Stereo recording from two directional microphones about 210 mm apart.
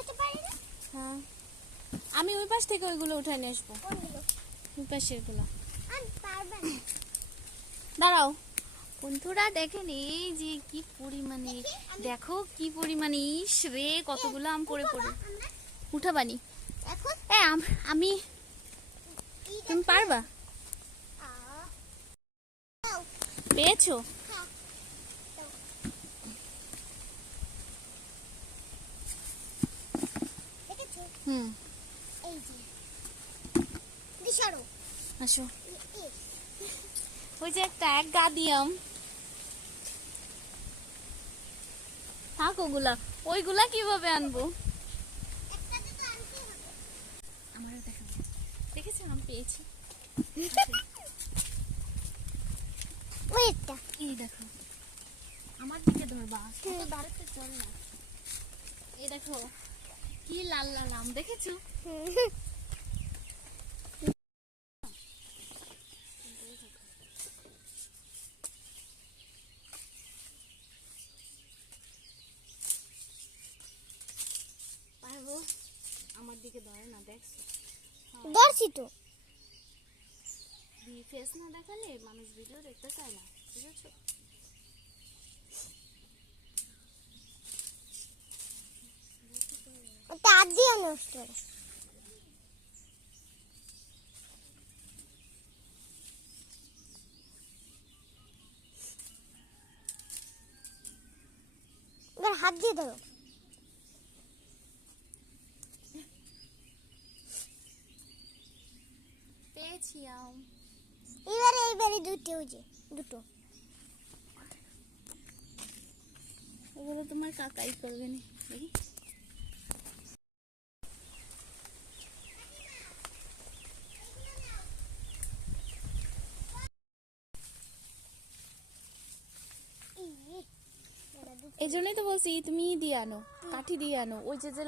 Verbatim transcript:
হ্যাঁ আমি ওই পাশ থেকে ওইগুলো উঠাই নিয়ে আসবো ওই পাশের গুলো দাঁড়াও বন্ধুরা দেখেন এই যে কি পরিমাণে দেখো কি পরিমাণে ইস রে কতগুলো আম পড়ে পড়ে উঠাবানি এখন আমি তুমি পারবা পেয়েছো হুম এই যে দিশারো আসো ওই যে একটা এক গাদিয়াম থাক ওগুলা ওইগুলা কিভাবে আনবো আমারও দেখা দেখেছো আমি পেয়েছি ওই একটা এই দেখো আমার দিকে ধরবা তো দাঁড়াতে চল না এই দেখো কি লাল লাল আম দেখেছো পারবো আমার দিকে ধরে না দেখছো ধরছি তো ফেস না দেখালে মানুষ ভিডিও দেখতে চায় না বুঝেছো তার দিয়ে নষ্ট এবার হাত দিয়ে ধরো পেয়েছি আম এবারে এইবারে দুটো ওই যে দুটো ওগুলো তোমার কাকাই করবে না দেখি এই জন্যই তো বলছি তুমি দিয়ে আনো কাঠি দিয়ে আনো ওই যে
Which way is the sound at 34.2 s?
40° right (ahead or behind).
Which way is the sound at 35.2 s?
15° right (ahead or behind).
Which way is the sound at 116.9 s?
35° right (ahead or behind).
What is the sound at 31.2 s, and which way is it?
Speech, 20° right (ahead or behind).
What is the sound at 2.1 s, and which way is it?
A woman's voice, 15° right (ahead or behind).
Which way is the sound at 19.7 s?
10° right (ahead or behind).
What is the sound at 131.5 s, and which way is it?
Speech, 20° right (ahead or behind).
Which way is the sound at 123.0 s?
Centre (ahead or behind).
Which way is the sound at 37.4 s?
5° right (ahead or behind).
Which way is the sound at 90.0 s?
10° right (ahead or behind).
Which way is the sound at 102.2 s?
15° right (ahead or behind).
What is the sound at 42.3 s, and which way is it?
Speech, 10° right (ahead or behind).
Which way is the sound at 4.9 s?
25° right (ahead or behind).